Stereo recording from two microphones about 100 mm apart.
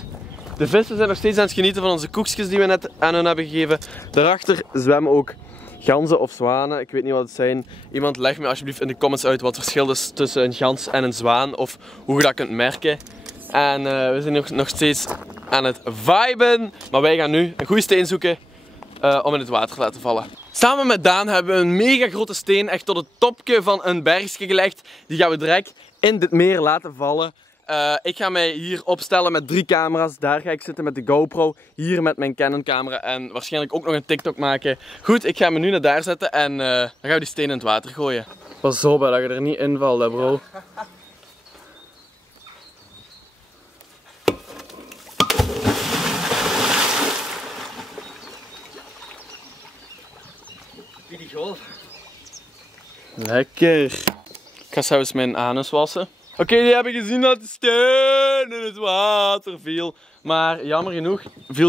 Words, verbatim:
De vissen zijn nog steeds aan het genieten van onze koekjes die we net aan hen hebben gegeven. Daarachter zwemmen ook ganzen of zwanen, ik weet niet wat het zijn. Iemand leg me alsjeblieft in de comments uit wat het verschil is tussen een gans en een zwaan of hoe je dat kunt merken. En uh, we zijn nog, nog steeds aan het viben, maar wij gaan nu een goede steen zoeken uh, om in het water te laten vallen. Samen met Daan hebben we een mega grote steen echt tot het topje van een bergje gelegd. Die gaan we direct in dit meer laten vallen. Uh, ik ga mij hier opstellen met drie camera's. Daar ga ik zitten met de GoPro. Hier met mijn Canon camera. En waarschijnlijk ook nog een TikTok maken. Goed, ik ga me nu naar daar zetten. En uh, dan gaan we die steen in het water gooien. Pas op dat je er niet in valt, hè, bro. Wie die golf. Lekker. Ik ga zelfs mijn anus wassen. Oké, okay, jullie hebben gezien dat de steen in het water viel. Maar jammer genoeg viel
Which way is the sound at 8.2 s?
Centre (ahead or behind).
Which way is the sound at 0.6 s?
5° right (ahead or behind).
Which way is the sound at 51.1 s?
15° left (ahead or behind).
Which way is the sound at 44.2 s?
Centre (ahead or behind).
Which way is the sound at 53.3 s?
10° right (ahead or behind).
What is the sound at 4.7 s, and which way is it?
Speech, 20° left (ahead or behind).